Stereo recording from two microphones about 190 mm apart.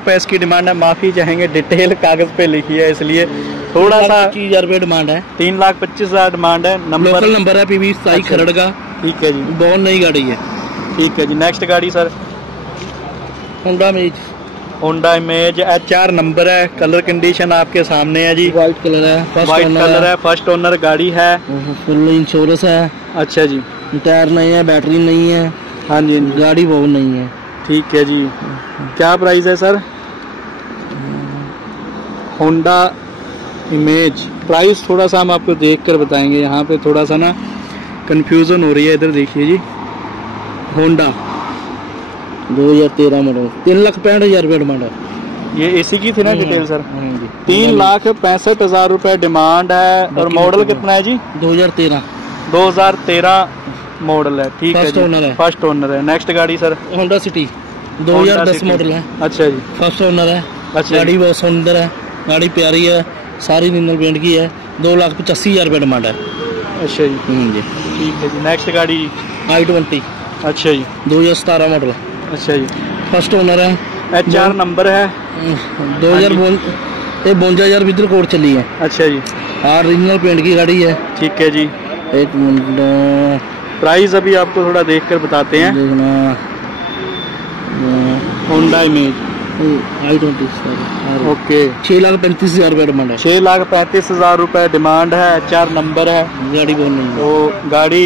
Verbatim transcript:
पैसे की डिमांड है, माफ़ी चाहेंगे, डिटेल कागज़ पे लिखी है इसलिए थोड़ा सा पच्चीस हज़ार रुपये डिमांड है। तीन लाख पच्चीस हज़ार डिमांड है। नंबर नंबर है पीवी सताई खरड़ का। ठीक है जी, बहुत नई गाड़ी है। ठीक है जी, नेक्स्ट गाड़ी sir Honda image. Honda image H R number है, कलर कंडीशन आपके सामने है जी, वाइट कलर है, वाइट कलर है, फर्स्ट ओनर गाड़ी है, फुल इंश्योरेंस है। अच्छा जी, टायर नहीं है, बैटरी नहीं है। हाँ जी, गाड़ी बहुत नहीं है। ठीक है जी, क्या प्राइस है सर? होंडा इमेज प्राइस थोड़ा सा हम आपको देख कर बताएंगे, यहाँ पे थोड़ा सा ना कंफ्यूजन हो रही है। इधर देखिए जी, होंडा दो हज़ार तेरह मॉडल, तीन लाख पैंसठ हज़ार रुपये डिमांड है। ये एसी की थी ना डिटेल सर? तीन लाख पैंसठ हज़ार रुपये डिमांड है। और मॉडल कितना है जी? दो हज़ार तेरह दो हज़ार तेरह मॉडल है। ठीक है जी, फर्स्ट ओनर है। नेक्स्ट गाड़ी सर होंडा सिटी दो हज़ार दस मॉडल है। अच्छा जी, फर्स्ट ओनर है। अच्छा, गाड़ी बहुत सुंदर है, गाड़ी प्यारी है, सारी निंदल पेंट की है। दो लाख पचासी हज़ार रुपये डिमांड है। अच्छा जी जी, ठीक है जी। नेक्स्ट गाड़ी आई ट्वेंटी। अच्छा जी, दो हज़ार सतारह मॉडल। अच्छा जी, फर्स्ट ओनर है, एच आर नंबर है, दो हज़ार बवंजा हज़ार विदर कोड चली है। अच्छा जी, हाँ ओरिजिनल पेंट की गाड़ी है। ठीक है जी, एक मिनट, प्राइस अभी आपको थोड़ा देख कर बताते हैं। Honda image I twenty okay, छः लाख पैंतीस हज़ार रुपये डिमांड है। छः लाख पैंतीस हज़ार रुपये डिमांड है, एच आर नंबर है, गाड़ी बहुत नहीं है। तो गाड़ी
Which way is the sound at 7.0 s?
65° right (ahead or behind).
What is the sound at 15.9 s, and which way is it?
A man's voice, 50° right (ahead or behind).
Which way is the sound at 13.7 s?
50° right (ahead or behind).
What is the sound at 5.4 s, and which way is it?
Speech, 10° right (ahead or behind).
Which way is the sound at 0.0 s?
60° right (ahead or behind).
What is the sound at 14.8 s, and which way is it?
Speech, 5° right (ahead or behind).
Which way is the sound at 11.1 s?
15° right (ahead or behind).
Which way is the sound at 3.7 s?
45° right (ahead or behind).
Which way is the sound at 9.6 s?
65° right (ahead or behind).